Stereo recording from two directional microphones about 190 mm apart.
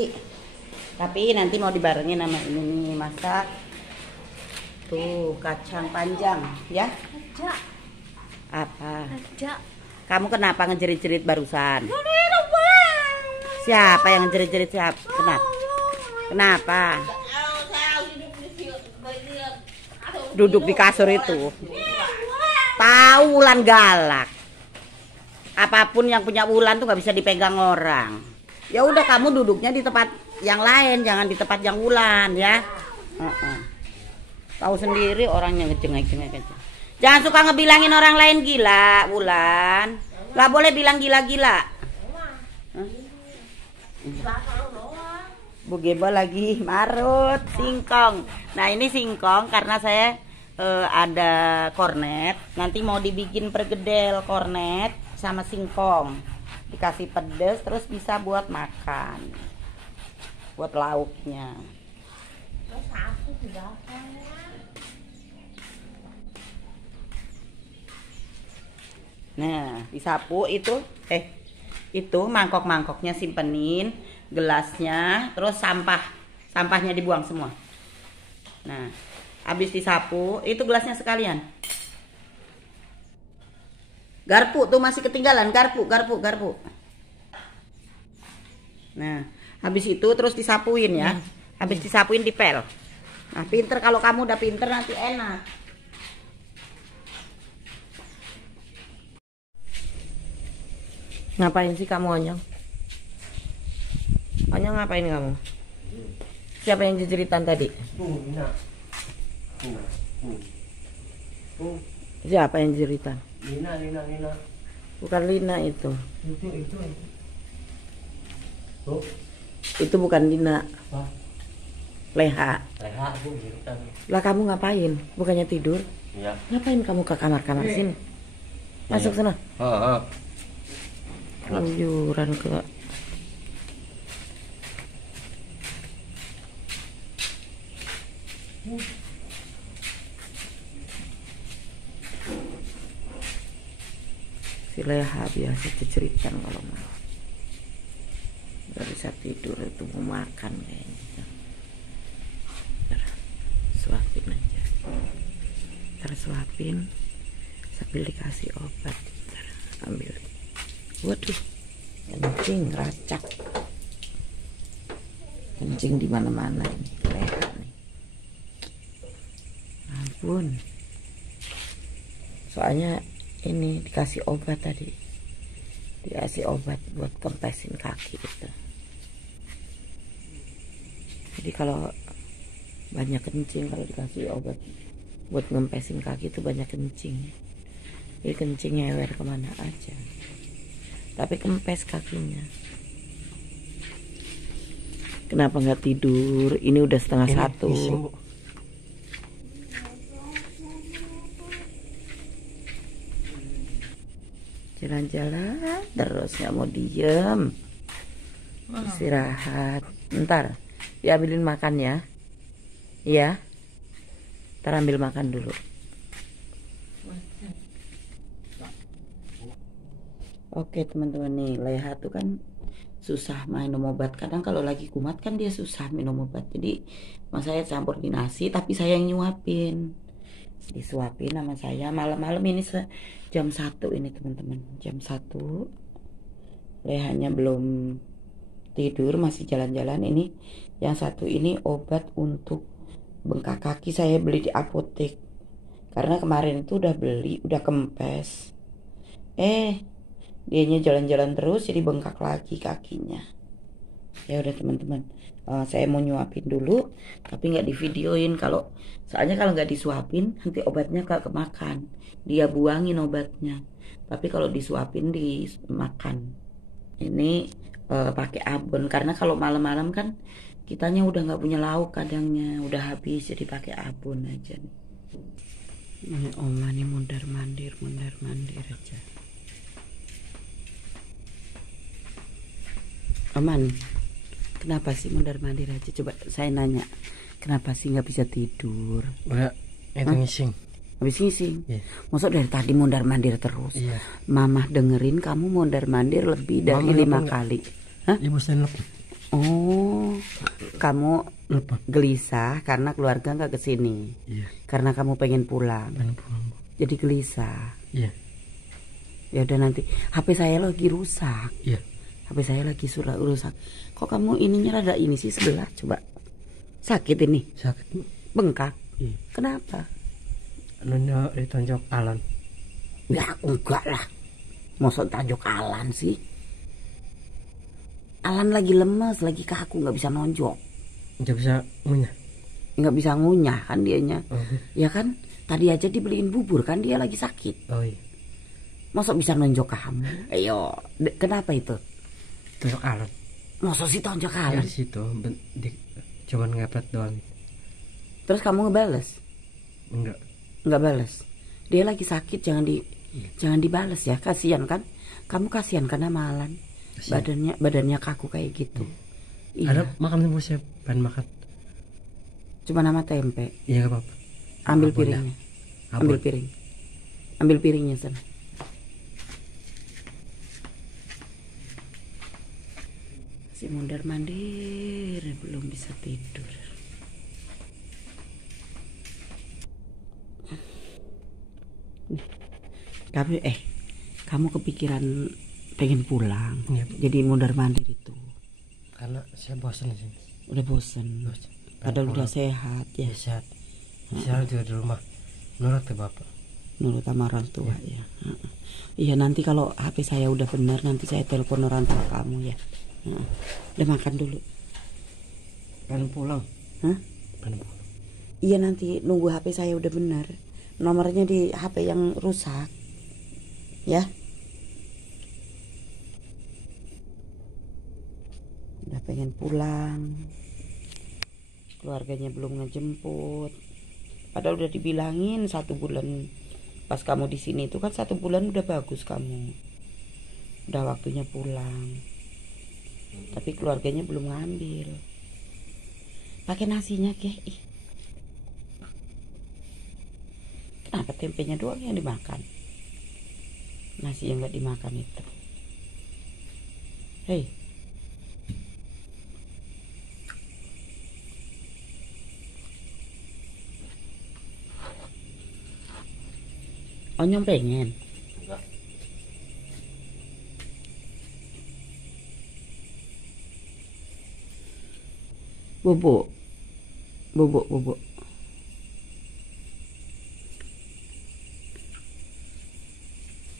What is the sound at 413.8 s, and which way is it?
Speech, 20° right (ahead or behind).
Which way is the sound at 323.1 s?
10° left (ahead or behind).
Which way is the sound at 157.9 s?
10° left (ahead or behind).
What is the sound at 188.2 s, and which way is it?
Speech, 10° left (ahead or behind).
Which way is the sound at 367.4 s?
10° left (ahead or behind).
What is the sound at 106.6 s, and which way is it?
Speech, 10° left (ahead or behind).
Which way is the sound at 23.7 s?
10° left (ahead or behind).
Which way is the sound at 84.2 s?
15° left (ahead or behind).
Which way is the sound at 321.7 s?
25° right (ahead or behind).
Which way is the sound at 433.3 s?
Centre (ahead or behind).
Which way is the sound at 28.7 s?
20° left (ahead or behind).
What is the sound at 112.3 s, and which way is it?
Speech, 5° left (ahead or behind).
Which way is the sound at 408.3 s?
15° right (ahead or behind).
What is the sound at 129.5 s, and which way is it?
Speech, 5° right (ahead or behind).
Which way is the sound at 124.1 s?
10° left (ahead or behind).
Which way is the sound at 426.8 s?
Centre (ahead or behind).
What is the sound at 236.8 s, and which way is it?
Speech, 10° left (ahead or behind).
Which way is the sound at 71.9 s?
10° left (ahead or behind).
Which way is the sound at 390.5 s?
30° right (ahead or behind).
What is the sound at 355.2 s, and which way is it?
A man's voice, 10° left (ahead or behind).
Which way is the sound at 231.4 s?
Centre (ahead or behind).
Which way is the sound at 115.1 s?
15° left (ahead or behind).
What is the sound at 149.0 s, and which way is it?
Speech, 20° left (ahead or behind).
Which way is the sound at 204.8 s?
10° left (ahead or behind).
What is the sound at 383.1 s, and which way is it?
Speech, centre (ahead or behind).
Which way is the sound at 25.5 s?
5° left (ahead or behind).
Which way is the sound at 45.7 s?
10° left (ahead or behind).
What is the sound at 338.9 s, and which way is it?
Speech, 10° left (ahead or behind).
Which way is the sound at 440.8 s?
Centre (ahead or behind).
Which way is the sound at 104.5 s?
5° left (ahead or behind).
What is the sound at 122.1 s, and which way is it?
Speech, centre (ahead or behind).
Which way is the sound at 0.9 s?
35° right (ahead or behind).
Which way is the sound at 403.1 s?
35° right (ahead or behind).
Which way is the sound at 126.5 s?
30° left (ahead or behind).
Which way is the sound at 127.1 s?
15° left (ahead or behind).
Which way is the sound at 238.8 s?
Centre (ahead or behind).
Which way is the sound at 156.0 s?
5° left (ahead or behind).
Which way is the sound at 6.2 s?
15° left (ahead or behind).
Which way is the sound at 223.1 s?
Centre (ahead or behind).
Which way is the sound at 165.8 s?
20° right (ahead or behind).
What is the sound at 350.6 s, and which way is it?
Speech, 10° left (ahead or behind).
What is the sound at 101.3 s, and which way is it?
Speech, 10° left (ahead or behind).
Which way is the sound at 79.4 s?
10° left (ahead or behind).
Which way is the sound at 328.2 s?
10° left (ahead or behind).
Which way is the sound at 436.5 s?
Centre (ahead or behind).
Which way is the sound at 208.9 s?
10° left (ahead or behind).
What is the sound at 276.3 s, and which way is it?
Speech, centre (ahead or behind).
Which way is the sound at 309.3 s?
15° left (ahead or behind).